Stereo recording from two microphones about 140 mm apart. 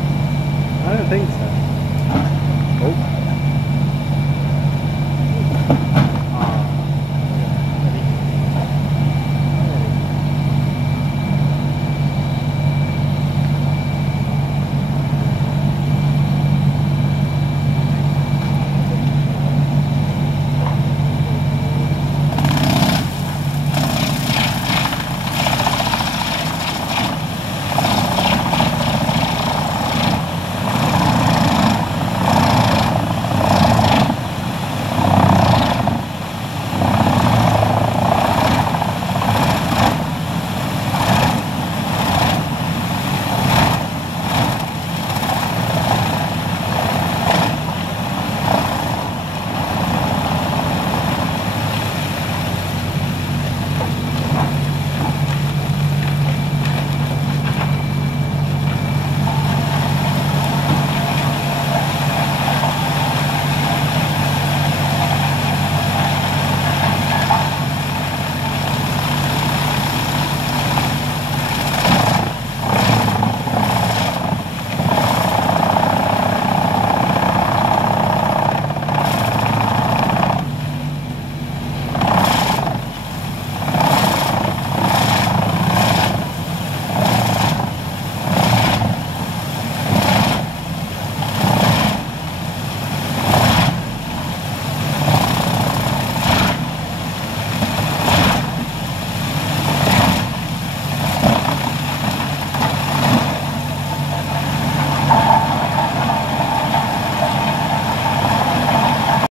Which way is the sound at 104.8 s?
30° left (ahead or behind).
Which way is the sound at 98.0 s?
30° left (ahead or behind).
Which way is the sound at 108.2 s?
30° left (ahead or behind).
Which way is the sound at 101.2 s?
30° left (ahead or behind).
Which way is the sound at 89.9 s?
35° left (ahead or behind).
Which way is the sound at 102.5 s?
35° left (ahead or behind).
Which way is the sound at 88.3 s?
35° left (ahead or behind).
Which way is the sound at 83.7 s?
30° left (ahead or behind).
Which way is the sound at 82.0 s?
35° left (ahead or behind).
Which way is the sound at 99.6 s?
30° left (ahead or behind).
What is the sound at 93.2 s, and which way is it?
Vehicle, 35° left (ahead or behind).